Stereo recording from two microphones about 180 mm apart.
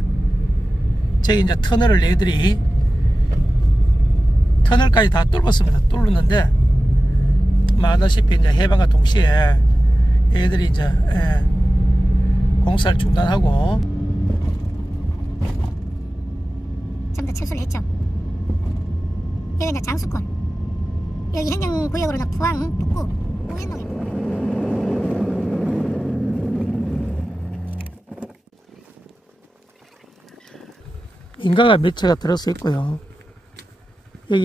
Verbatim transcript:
저기 이제 터널을 얘들이 터널까지 다 뚫었습니다. 뚫었는데 아다시피 이제 해방과 동시에 얘들이 이제 예, 공사를 중단하고 전부 다 철수를 했죠. 여기 이제 장수권, 여기 행정구역으로는 포항, 북구, 우연동입니다. 인가가 몇 채가 들어서 있고요.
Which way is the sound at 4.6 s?
25° left (ahead or behind).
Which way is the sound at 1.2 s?
25° left (ahead or behind).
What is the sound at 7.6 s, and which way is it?
Speech, 25° left (ahead or behind).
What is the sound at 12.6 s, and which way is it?
Speech, 25° left (ahead or behind).